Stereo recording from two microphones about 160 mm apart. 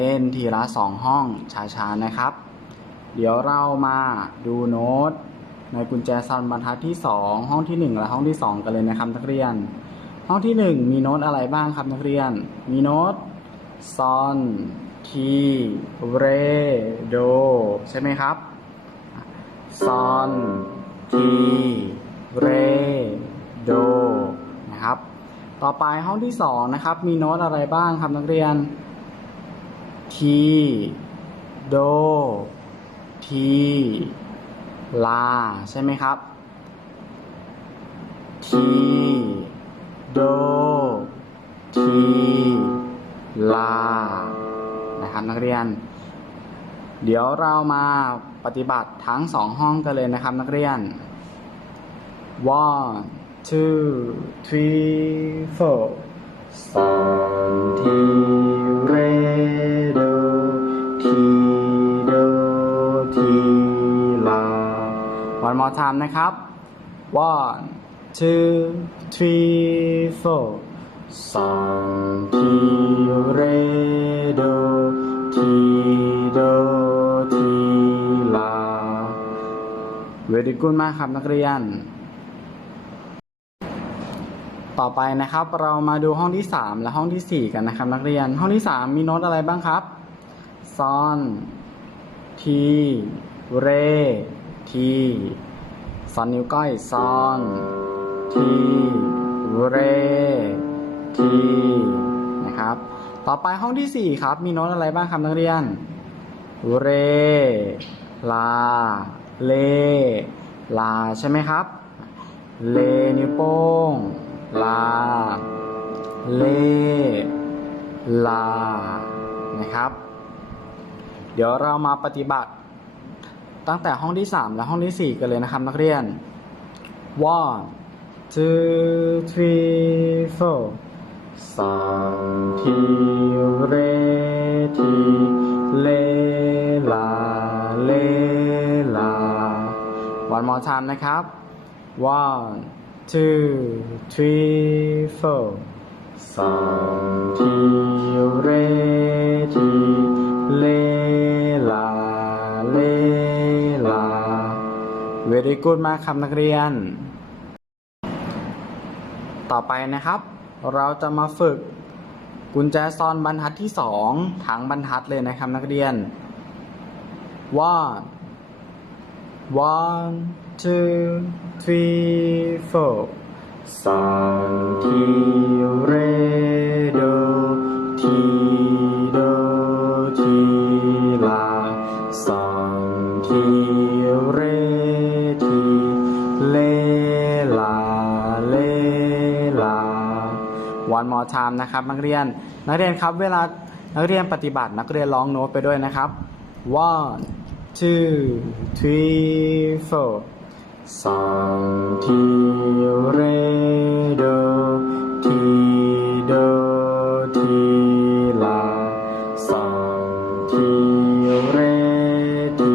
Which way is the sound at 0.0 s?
25° left (ahead or behind).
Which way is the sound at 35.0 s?
25° left (ahead or behind).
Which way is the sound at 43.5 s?
25° left (ahead or behind).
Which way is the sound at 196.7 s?
25° left (ahead or behind).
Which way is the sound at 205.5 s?
15° left (ahead or behind).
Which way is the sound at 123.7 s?
25° left (ahead or behind).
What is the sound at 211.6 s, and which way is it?
Music, 20° left (ahead or behind).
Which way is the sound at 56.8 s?
20° right (ahead or behind).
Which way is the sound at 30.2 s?
25° left (ahead or behind).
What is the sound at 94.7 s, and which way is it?
A woman's voice, 20° left (ahead or behind).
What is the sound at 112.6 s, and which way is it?
A woman's voice, 20° left (ahead or behind).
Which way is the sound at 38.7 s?
25° left (ahead or behind).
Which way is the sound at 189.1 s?
20° left (ahead or behind).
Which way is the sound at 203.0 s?
20° left (ahead or behind).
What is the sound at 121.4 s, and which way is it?
Speech, 25° left (ahead or behind).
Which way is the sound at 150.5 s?
25° left (ahead or behind).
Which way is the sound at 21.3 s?
20° right (ahead or behind).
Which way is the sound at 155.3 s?
20° left (ahead or behind).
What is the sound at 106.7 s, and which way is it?
A woman's voice, 25° left (ahead or behind).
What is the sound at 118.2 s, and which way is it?
Speech, 20° left (ahead or behind).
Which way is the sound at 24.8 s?
20° left (ahead or behind).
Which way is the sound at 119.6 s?
25° left (ahead or behind).